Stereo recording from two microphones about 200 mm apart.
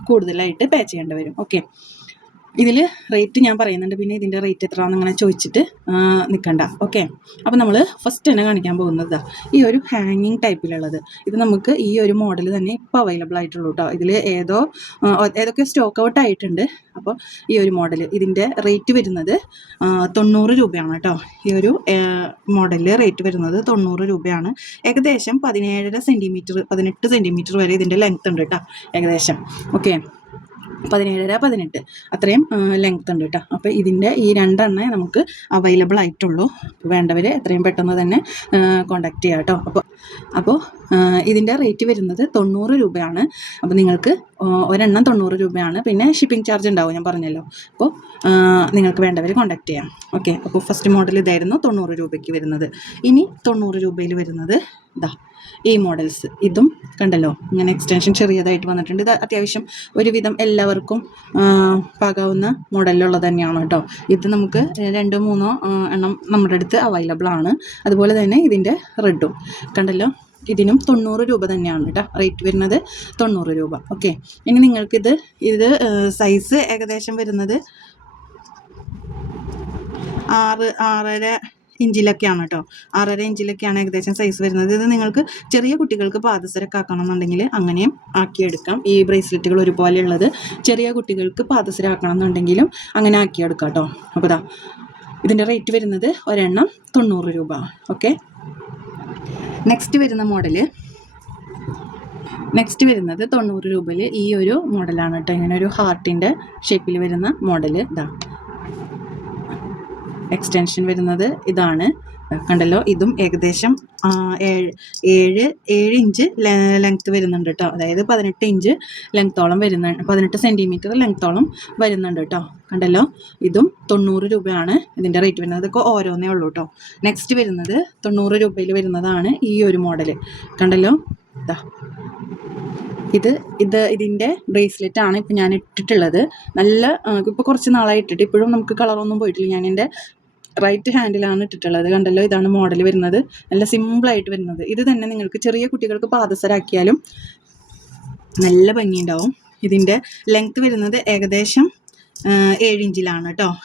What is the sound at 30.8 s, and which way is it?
A woman's voice, 15° left (ahead or behind).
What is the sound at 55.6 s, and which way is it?
Speech, 25° left (ahead or behind).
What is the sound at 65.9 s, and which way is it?
Speech, 35° left (ahead or behind).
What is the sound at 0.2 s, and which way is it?
A woman's voice, 30° left (ahead or behind).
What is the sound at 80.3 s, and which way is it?
Speech, 40° left (ahead or behind).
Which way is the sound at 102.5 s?
25° left (ahead or behind).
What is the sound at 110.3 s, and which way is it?
Speech, 20° left (ahead or behind).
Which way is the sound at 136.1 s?
10° left (ahead or behind).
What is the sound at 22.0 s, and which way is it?
Speech, 35° left (ahead or behind).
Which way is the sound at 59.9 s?
20° left (ahead or behind).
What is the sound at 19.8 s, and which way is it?
Speech, 30° left (ahead or behind).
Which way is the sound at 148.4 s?
35° left (ahead or behind).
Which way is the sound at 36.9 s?
20° left (ahead or behind).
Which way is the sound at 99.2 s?
35° left (ahead or behind).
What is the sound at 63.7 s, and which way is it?
Speech, 30° left (ahead or behind).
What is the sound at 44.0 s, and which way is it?
Speech, 15° left (ahead or behind).